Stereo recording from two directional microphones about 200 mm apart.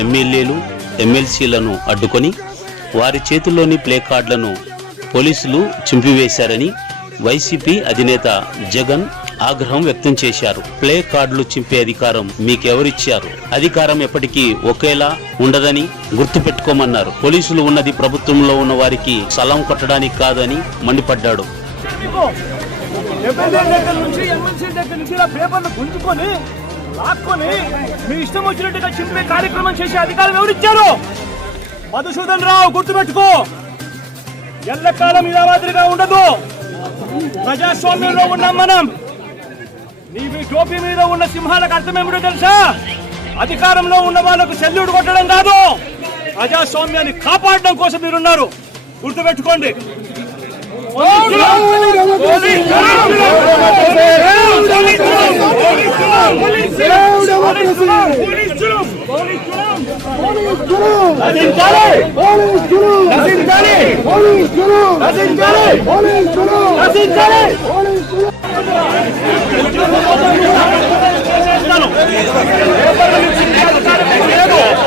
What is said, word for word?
ఎమ్మెల్యేలు ఎమ్మెల్సీలను అడ్డుకొని వారి చేతుల్లోని ప్లే కార్డులను పోలీసులు చింపివేశారని వైసీపీ అధినేత జగన్ ఆగ్రహం వ్యక్తం చేశారు. ప్లే కార్డులు చింపే అధికారం మీకెవరిచ్చారు? అధికారం ఎప్పటికీ ఒకేలా ఉండదని గుర్తుపెట్టుకోమన్నారు. పోలీసులు ఉన్నది ప్రభుత్వంలో ఉన్న వారికి సలాం కొట్టడానికి కాదని మండిపడ్డాడు. కార్యక్రమం చేసే అధికారం ఎవరిచ్చారు? మధుసూదన్ రావు గుర్తుపెట్టుకో, ఎల్లకాలం ఇలా మాదిరిగా ఉండదు. ప్రజాస్వామ్యంలో ఉన్నాం మనం. నీ టోపీ మీద ఉన్న సింహాలకు అర్థమేమిటో తెలుసా? అధికారంలో ఉన్న వాళ్ళకు సెల్యూట్ కొట్టడం కాదు, ప్రజాస్వామ్యాన్ని కాపాడడం కోసం మీరున్నారు. గుర్తుపెట్టుకోండి.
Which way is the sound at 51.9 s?
Centre (ahead or behind).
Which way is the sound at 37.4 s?
15° left (ahead or behind).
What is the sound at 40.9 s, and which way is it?
A man's voice, 10° left (ahead or behind).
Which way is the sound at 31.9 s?
15° left (ahead or behind).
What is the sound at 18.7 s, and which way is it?
Speech, 25° left (ahead or behind).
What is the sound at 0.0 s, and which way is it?
A man's voice, 30° left (ahead or behind).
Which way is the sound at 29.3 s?
5° left (ahead or behind).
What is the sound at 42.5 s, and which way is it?
A man's voice, 10° left (ahead or behind).